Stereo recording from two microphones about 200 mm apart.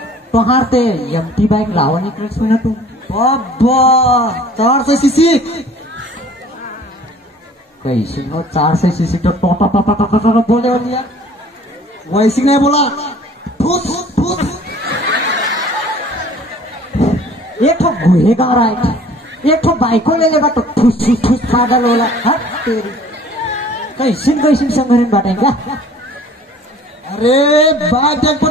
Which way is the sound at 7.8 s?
30° left (ahead or behind).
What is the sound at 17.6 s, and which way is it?
Chuckle, 35° left (ahead or behind).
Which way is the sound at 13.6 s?
30° left (ahead or behind).